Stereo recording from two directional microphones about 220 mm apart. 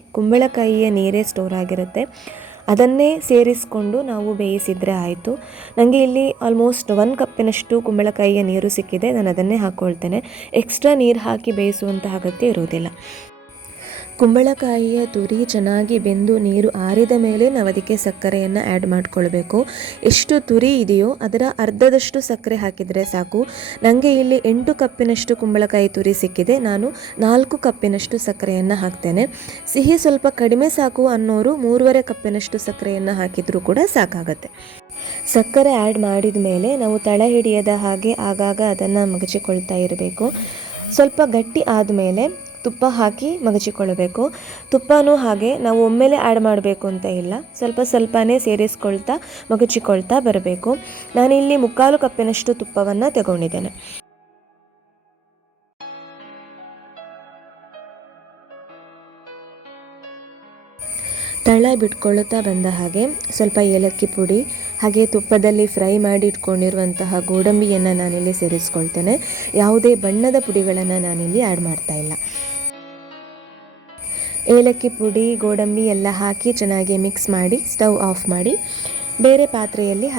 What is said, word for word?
ಕುಂಬಳಕಾಯಿಯ ನೀರೇ ಸ್ಟೋರ್ ಆಗಿರುತ್ತೆ, ಅದನ್ನೇ ಸೇರಿಸ್ಕೊಂಡು ನಾವು ಬೇಯಿಸಿದರೆ ಆಯಿತು. ನನಗೆ ಇಲ್ಲಿ ಆಲ್ಮೋಸ್ಟ್ ಒಂದು ಕಪ್ಪಿನಷ್ಟು ಕುಂಬಳಕಾಯಿಯ ನೀರು ಸಿಕ್ಕಿದೆ, ನಾನು ಅದನ್ನೇ ಹಾಕ್ಕೊಳ್ತೇನೆ. ಎಕ್ಸ್ಟ್ರಾ ನೀರು ಹಾಕಿ ಬೇಯಿಸುವಂಥ ಅಗತ್ಯ ಇರೋದಿಲ್ಲ. ಕುಂಬಳಕಾಯಿಯ ತುರಿ ಚೆನ್ನಾಗಿ ಬೆಂದು ನೀರು ಆರಿದ ಮೇಲೆ ನಾವು ಅದಕ್ಕೆ ಸಕ್ಕರೆಯನ್ನು ಆ್ಯಡ್ ಮಾಡಿಕೊಳ್ಬೇಕು. ಎಷ್ಟು ತುರಿ ಇದೆಯೋ ಅದರ ಅರ್ಧದಷ್ಟು ಸಕ್ಕರೆ ಹಾಕಿದರೆ ಸಾಕು. ನನಗೆ ಇಲ್ಲಿ ಎಂಟು ಕಪ್ಪಿನಷ್ಟು ಕುಂಬಳಕಾಯಿ ತುರಿ ಸಿಕ್ಕಿದೆ, ನಾನು ನಾಲ್ಕು ಕಪ್ಪಿನಷ್ಟು ಸಕ್ಕರೆಯನ್ನು ಹಾಕ್ತೇನೆ. ಸಿಹಿ ಸ್ವಲ್ಪ ಕಡಿಮೆ ಸಾಕು ಅನ್ನೋರು ಮೂರುವರೆ ಕಪ್ಪಿನಷ್ಟು ಸಕ್ಕರೆಯನ್ನು ಹಾಕಿದರೂ ಕೂಡ ಸಾಕಾಗತ್ತೆ. ಸಕ್ಕರೆ ಆ್ಯಡ್ ಮಾಡಿದ ಮೇಲೆ ನಾವು ತಳ ಹಿಡಿಯದ ಹಾಗೆ ಆಗಾಗ ಅದನ್ನು ಮಗಚಿಕೊಳ್ತಾ ಇರಬೇಕು. ಸ್ವಲ್ಪ ಗಟ್ಟಿ ಆದಮೇಲೆ ತುಪ್ಪ ಹಾಕಿ ಮಗಚಿಕೊಳ್ಳಬೇಕು. ತುಪ್ಪನೂ ಹಾಗೆ ನಾವು ಒಮ್ಮೆಲೆ ಆ್ಯಡ್ ಮಾಡಬೇಕು ಅಂತ ಇಲ್ಲ, ಸ್ವಲ್ಪ ಸ್ವಲ್ಪನೇ ಸೇರಿಸ್ಕೊಳ್ತಾ ಮಗಚಿಕೊಳ್ತಾ ಬರಬೇಕು. ನಾನಿಲ್ಲಿ ಮುಕ್ಕಾಲು ಕಪ್ಪಿನಷ್ಟು ತುಪ್ಪವನ್ನು ತಗೊಂಡಿದ್ದೇನೆ. ತಳ ಬಿಟ್ಕೊಳ್ಳುತ್ತಾ ಬಂದ ಹಾಗೆ ಸ್ವಲ್ಪ ಏಲಕ್ಕಿ ಪುಡಿ ಹಾಗೆ ತುಪ್ಪದಲ್ಲಿ ಫ್ರೈ ಮಾಡಿ ಇಟ್ಕೊಂಡಿರುವಂತಹ ಗೋಡಂಬಿಯನ್ನು ನಾನಿಲ್ಲಿ ಸೇರಿಸ್ಕೊಳ್ತೇನೆ. ಯಾವುದೇ ಬಣ್ಣದ ಪುಡಿಗಳನ್ನು ನಾನಿಲ್ಲಿ ಆ್ಯಡ್ ಮಾಡ್ತಾ ಇಲ್ಲ. ಏಲಕ್ಕಿ ಪುಡಿ ಗೋಡಂಬಿ ಎಲ್ಲ ಹಾಕಿ ಚೆನ್ನಾಗಿ ಮಿಕ್ಸ್ ಮಾಡಿ ಸ್ಟವ್ ಆಫ್ ಮಾಡಿ ಬೇರೆ ಪಾತ್ರೆಯಲ್ಲಿ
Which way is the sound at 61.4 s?
25° right (ahead or behind).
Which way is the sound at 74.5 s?
20° right (ahead or behind).